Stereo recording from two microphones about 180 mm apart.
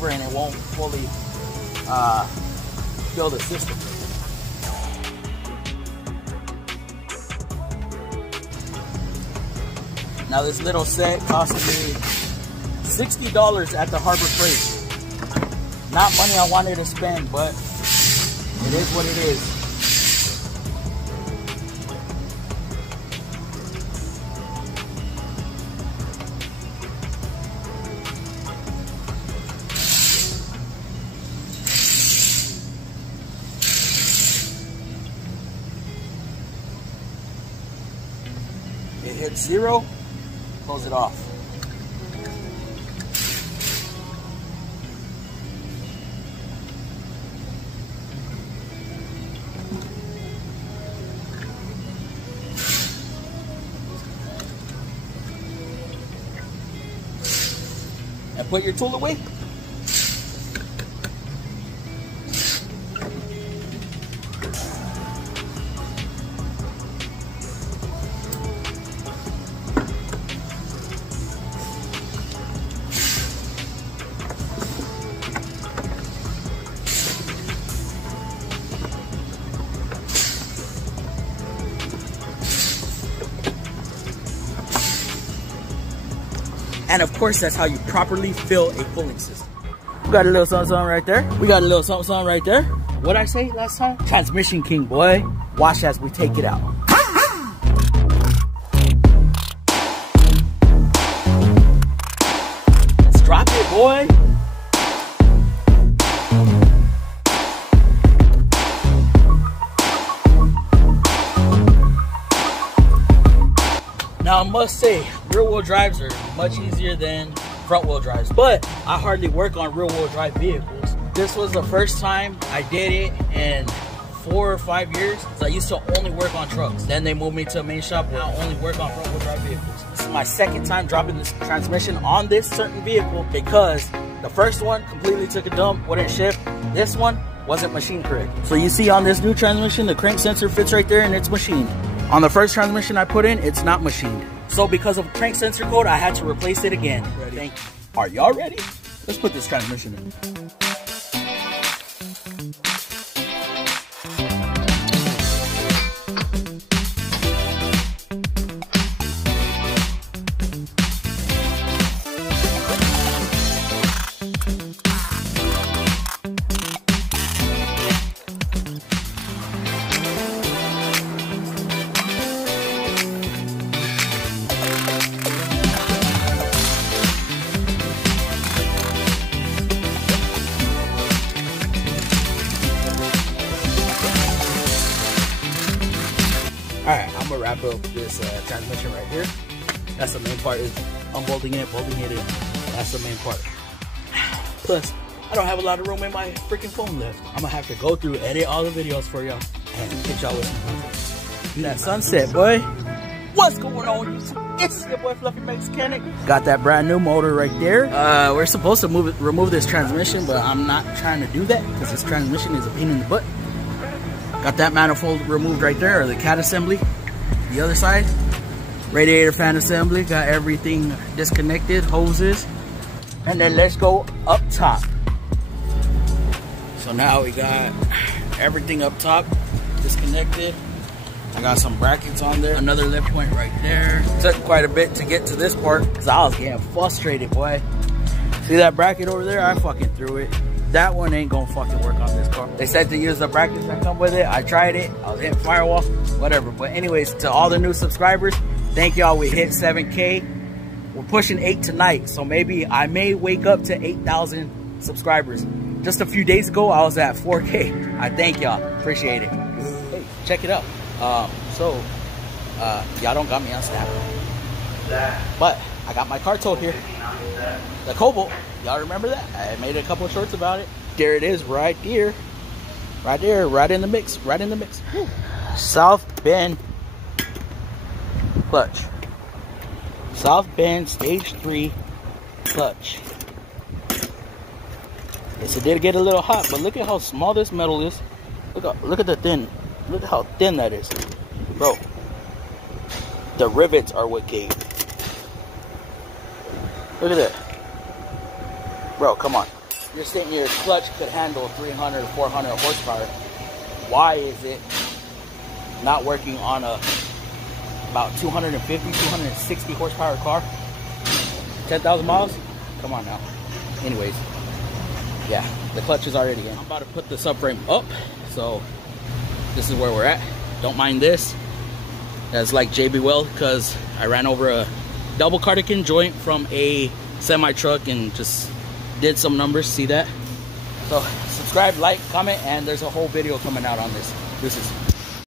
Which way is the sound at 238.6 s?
5° right (ahead or behind).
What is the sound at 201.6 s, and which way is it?
Speech, 10° left (ahead or behind).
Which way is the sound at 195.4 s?
15° left (ahead or behind).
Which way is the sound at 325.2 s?
30° left (ahead or behind).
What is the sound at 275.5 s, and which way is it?
Speech, 10° left (ahead or behind).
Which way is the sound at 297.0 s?
10° left (ahead or behind).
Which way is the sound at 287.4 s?
30° left (ahead or behind).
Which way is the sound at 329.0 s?
35° left (ahead or behind).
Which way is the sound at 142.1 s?
Centre (ahead or behind).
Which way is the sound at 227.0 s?
45° right (ahead or behind).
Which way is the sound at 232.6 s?
60° right (ahead or behind).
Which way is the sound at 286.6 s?
30° left (ahead or behind).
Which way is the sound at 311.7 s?
20° left (ahead or behind).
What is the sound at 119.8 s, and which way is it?
Speech, centre (ahead or behind).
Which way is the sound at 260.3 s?
15° left (ahead or behind).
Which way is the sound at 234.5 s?
15° right (ahead or behind).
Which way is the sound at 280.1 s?
30° left (ahead or behind).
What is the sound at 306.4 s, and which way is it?
Speech, 5° left (ahead or behind).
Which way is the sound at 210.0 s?
25° left (ahead or behind).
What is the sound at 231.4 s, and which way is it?
Speech, 35° right (ahead or behind).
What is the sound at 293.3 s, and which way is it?
Speech, 25° left (ahead or behind).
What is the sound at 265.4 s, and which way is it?
Speech, 20° left (ahead or behind).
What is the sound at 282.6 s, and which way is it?
Speech, 30° left (ahead or behind).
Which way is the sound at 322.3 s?
25° left (ahead or behind).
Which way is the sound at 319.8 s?
20° left (ahead or behind).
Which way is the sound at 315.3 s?
20° left (ahead or behind).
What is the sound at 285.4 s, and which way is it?
Speech, 30° left (ahead or behind).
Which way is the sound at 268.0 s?
15° left (ahead or behind).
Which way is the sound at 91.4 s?
25° left (ahead or behind).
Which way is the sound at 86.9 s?
15° left (ahead or behind).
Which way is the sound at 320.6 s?
35° left (ahead or behind).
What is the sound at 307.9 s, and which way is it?
Speech, 10° left (ahead or behind).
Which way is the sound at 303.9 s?
15° left (ahead or behind).